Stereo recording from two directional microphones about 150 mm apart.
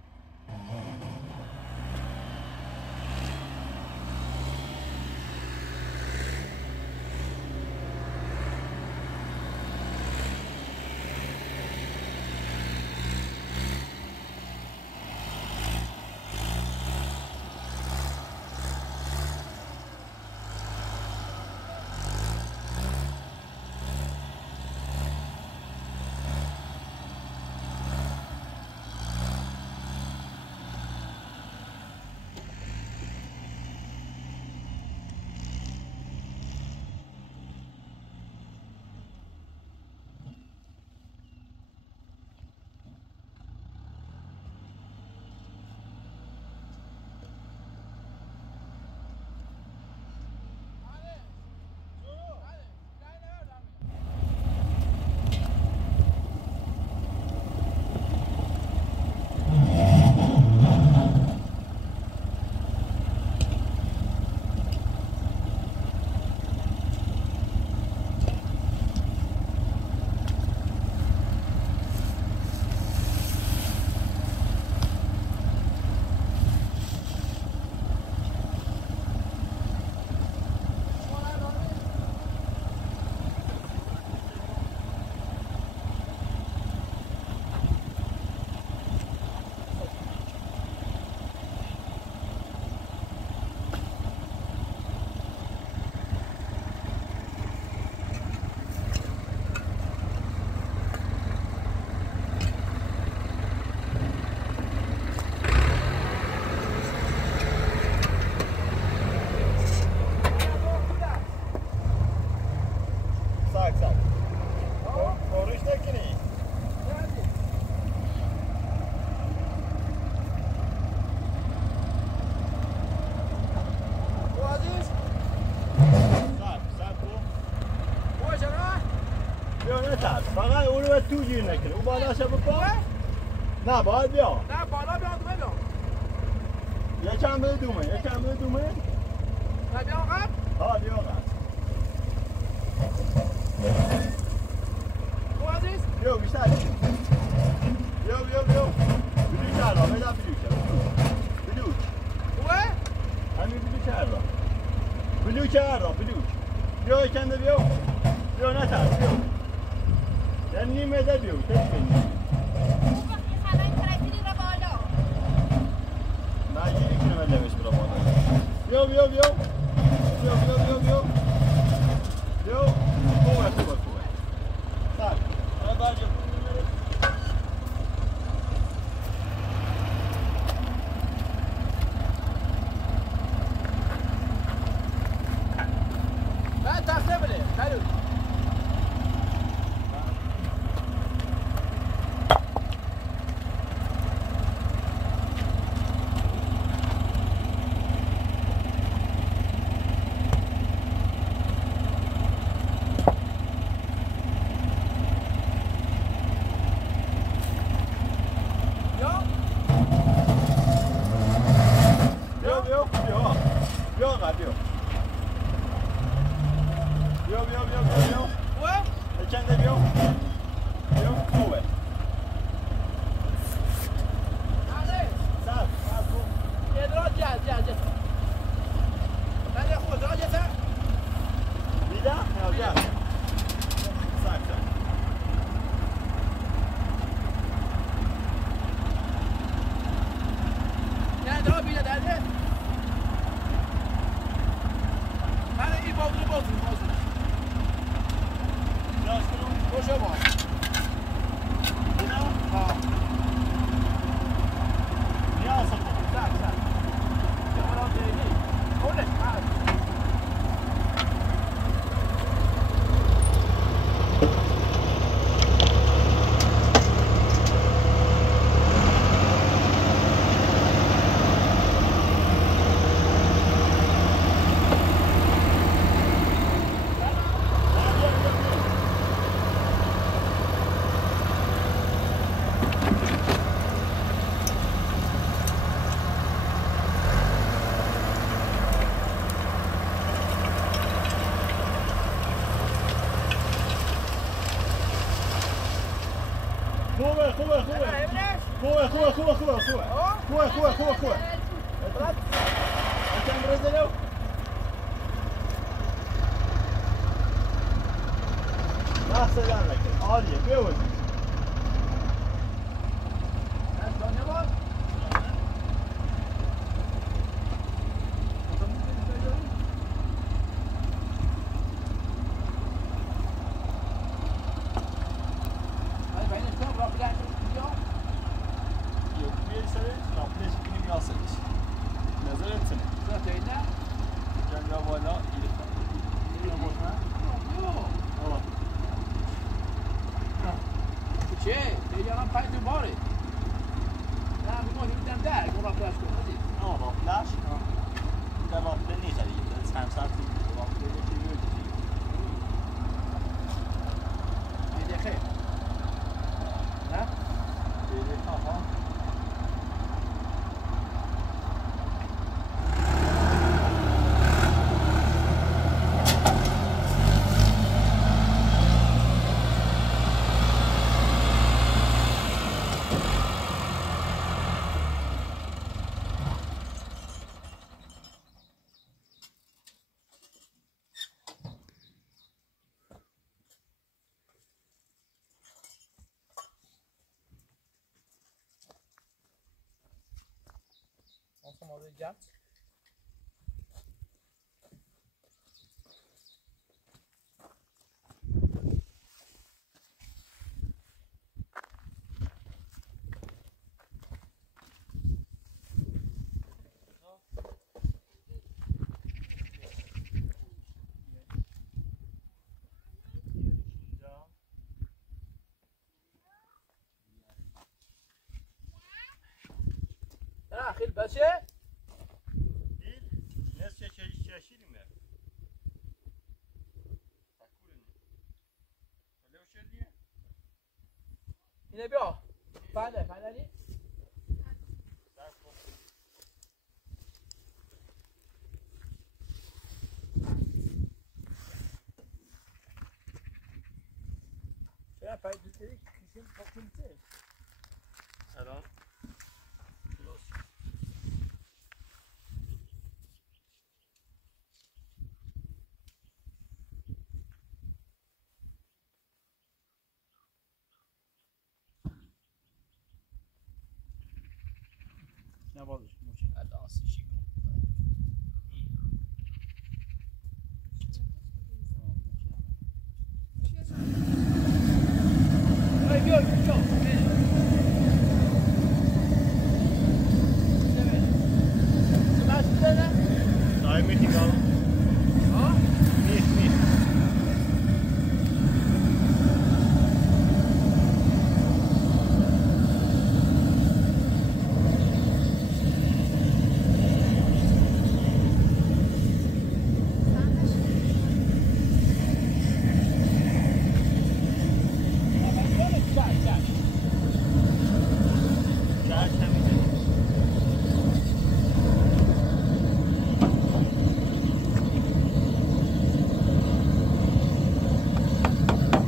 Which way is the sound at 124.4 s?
20° left (ahead or behind).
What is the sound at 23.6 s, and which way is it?
Vehicle, 35° left (ahead or behind).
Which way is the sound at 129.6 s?
15° left (ahead or behind).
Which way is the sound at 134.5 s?
10° left (ahead or behind).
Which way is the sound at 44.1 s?
40° left (ahead or behind).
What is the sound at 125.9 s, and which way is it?
Vehicle, 25° left (ahead or behind).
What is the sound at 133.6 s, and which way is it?
Speech, 30° left (ahead or behind).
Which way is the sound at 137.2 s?
25° left (ahead or behind).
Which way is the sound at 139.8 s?
15° left (ahead or behind).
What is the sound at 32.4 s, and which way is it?
Vehicle, 75° left (ahead or behind).